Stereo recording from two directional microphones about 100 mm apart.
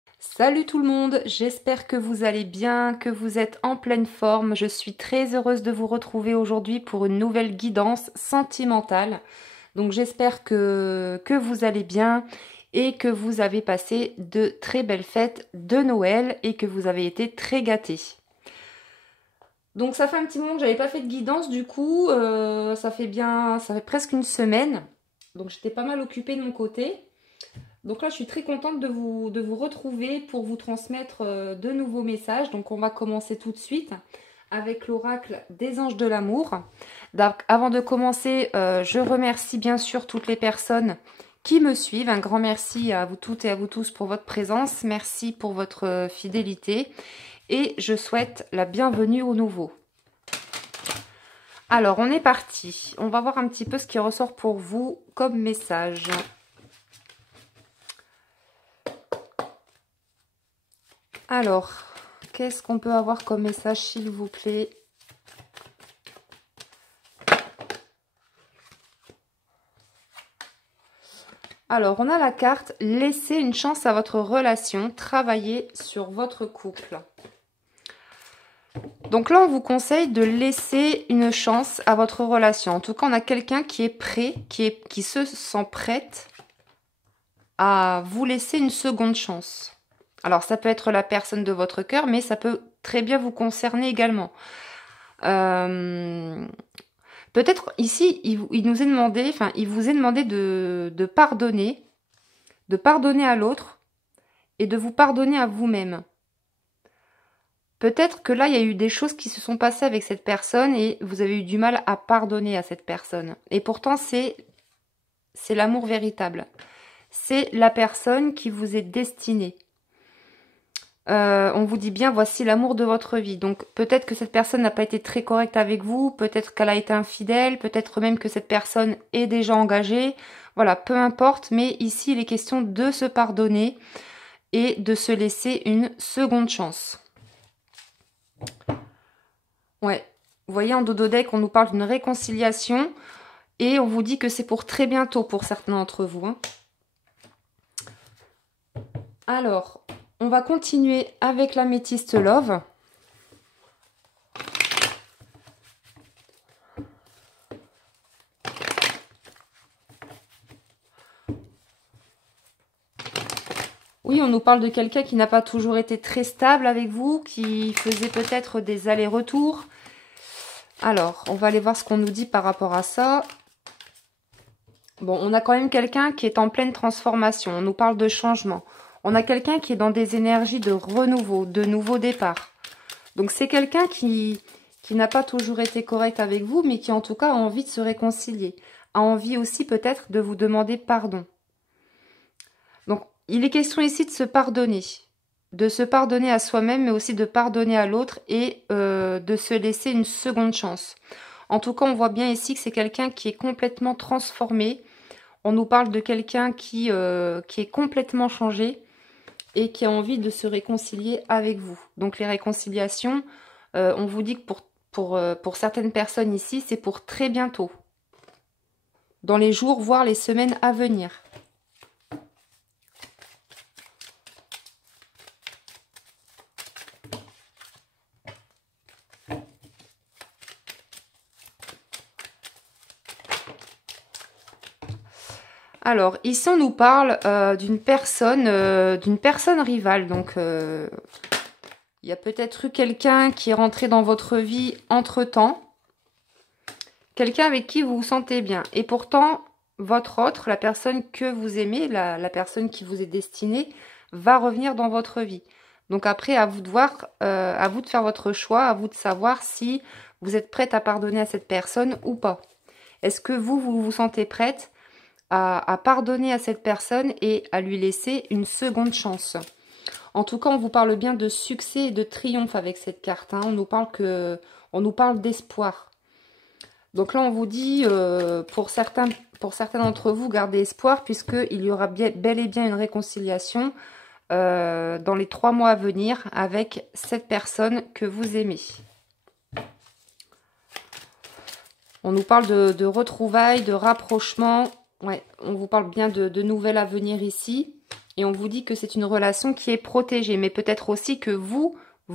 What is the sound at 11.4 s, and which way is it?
A woman's voice, 10° left (ahead or behind).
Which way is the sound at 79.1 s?
Centre (ahead or behind).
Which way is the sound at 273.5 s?
60° left (ahead or behind).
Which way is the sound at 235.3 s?
15° left (ahead or behind).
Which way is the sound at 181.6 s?
Centre (ahead or behind).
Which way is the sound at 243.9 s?
65° left (ahead or behind).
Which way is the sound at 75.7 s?
45° left (ahead or behind).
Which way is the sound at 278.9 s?
45° left (ahead or behind).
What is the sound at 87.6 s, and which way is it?
Speech, 5° left (ahead or behind).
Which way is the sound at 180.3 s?
25° right (ahead or behind).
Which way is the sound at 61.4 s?
35° left (ahead or behind).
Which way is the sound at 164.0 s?
55° left (ahead or behind).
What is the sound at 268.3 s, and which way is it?
A woman's voice, 25° left (ahead or behind).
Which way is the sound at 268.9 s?
35° left (ahead or behind).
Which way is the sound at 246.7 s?
10° left (ahead or behind).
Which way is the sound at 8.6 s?
50° left (ahead or behind).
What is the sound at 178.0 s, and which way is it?
Speech, 15° right (ahead or behind).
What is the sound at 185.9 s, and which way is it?
Speech, 35° left (ahead or behind).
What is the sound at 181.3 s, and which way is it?
Speech, 10° right (ahead or behind).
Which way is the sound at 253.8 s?
15° left (ahead or behind).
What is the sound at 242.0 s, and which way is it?
Speech, 40° left (ahead or behind).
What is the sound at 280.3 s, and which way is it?
Speech, 35° left (ahead or behind).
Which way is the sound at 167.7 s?
5° right (ahead or behind).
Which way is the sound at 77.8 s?
Centre (ahead or behind).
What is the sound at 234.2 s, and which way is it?
Shuffling cards, 10° right (ahead or behind).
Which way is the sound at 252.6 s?
45° left (ahead or behind).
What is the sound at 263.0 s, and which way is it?
Speech, 25° left (ahead or behind).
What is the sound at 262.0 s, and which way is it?
Speech, 10° right (ahead or behind).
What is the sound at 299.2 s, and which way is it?
Speech, 30° left (ahead or behind).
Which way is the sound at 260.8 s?
20° left (ahead or behind).